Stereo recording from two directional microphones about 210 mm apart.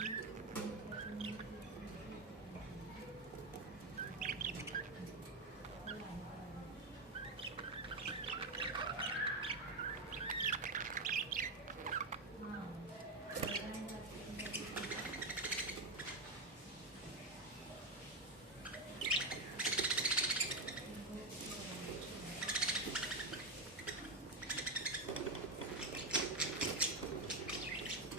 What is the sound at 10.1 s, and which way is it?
Bird, 40° right (ahead or behind).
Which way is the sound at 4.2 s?
40° right (ahead or behind).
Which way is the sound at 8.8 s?
25° right (ahead or behind).